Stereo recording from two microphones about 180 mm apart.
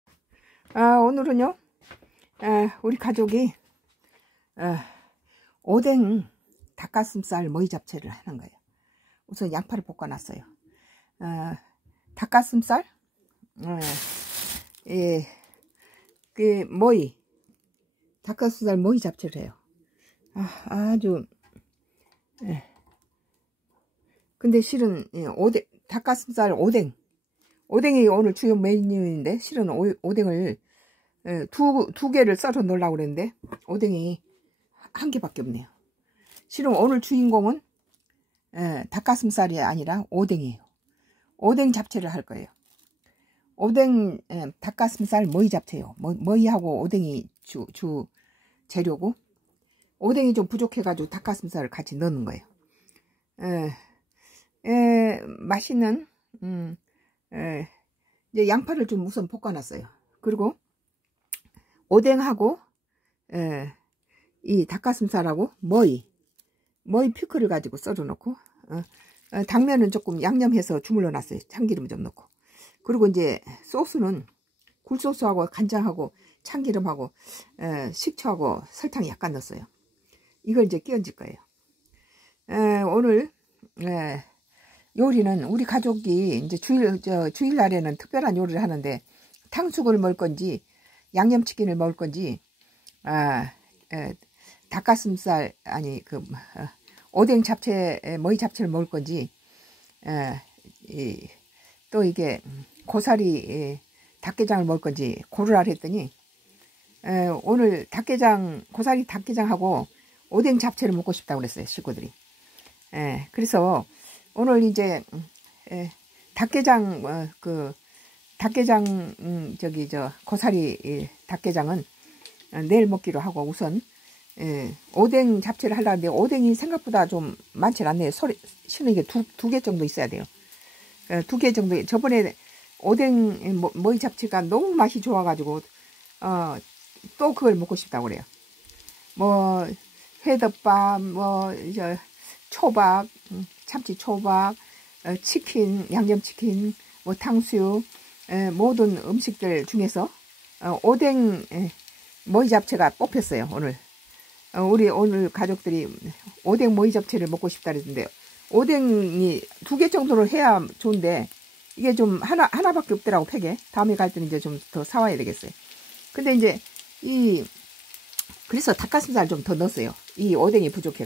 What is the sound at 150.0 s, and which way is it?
Speech, 10° right (ahead or behind).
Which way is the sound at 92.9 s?
20° right (ahead or behind).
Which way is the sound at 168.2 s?
15° right (ahead or behind).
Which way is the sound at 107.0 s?
15° right (ahead or behind).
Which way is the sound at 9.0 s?
15° right (ahead or behind).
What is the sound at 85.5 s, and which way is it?
Speech, 15° right (ahead or behind).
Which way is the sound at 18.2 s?
20° right (ahead or behind).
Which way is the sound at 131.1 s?
5° right (ahead or behind).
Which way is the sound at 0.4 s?
5° right (ahead or behind).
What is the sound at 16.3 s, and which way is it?
Speech, 15° right (ahead or behind).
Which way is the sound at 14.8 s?
15° right (ahead or behind).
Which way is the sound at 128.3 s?
10° right (ahead or behind).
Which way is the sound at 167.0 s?
20° right (ahead or behind).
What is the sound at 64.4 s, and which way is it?
A woman's voice, 10° right (ahead or behind).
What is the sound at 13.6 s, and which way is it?
Speech, 15° right (ahead or behind).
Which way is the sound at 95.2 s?
15° right (ahead or behind).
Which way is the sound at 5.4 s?
15° right (ahead or behind).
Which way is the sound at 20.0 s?
Centre (ahead or behind).